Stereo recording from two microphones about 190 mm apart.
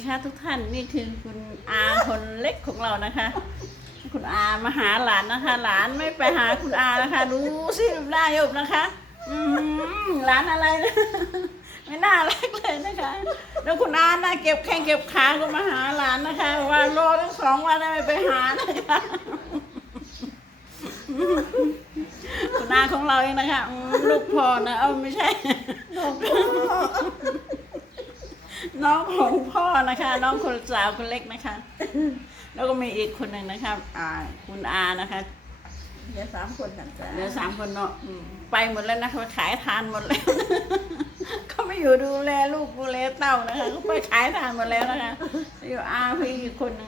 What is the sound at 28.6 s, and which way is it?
Speech, centre (ahead or behind).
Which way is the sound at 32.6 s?
Centre (ahead or behind).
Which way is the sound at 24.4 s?
Centre (ahead or behind).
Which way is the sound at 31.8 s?
10° left (ahead or behind).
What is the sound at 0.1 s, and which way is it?
A woman's voice, 5° right (ahead or behind).